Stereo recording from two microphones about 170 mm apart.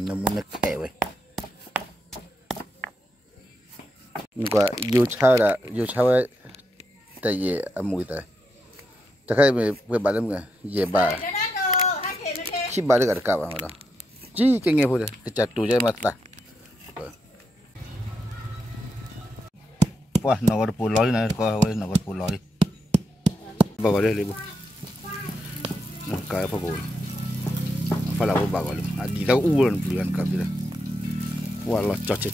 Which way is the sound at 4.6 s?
30° right (ahead or behind).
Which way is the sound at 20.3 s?
5° right (ahead or behind).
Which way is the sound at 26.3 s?
5° left (ahead or behind).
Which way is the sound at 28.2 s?
Centre (ahead or behind).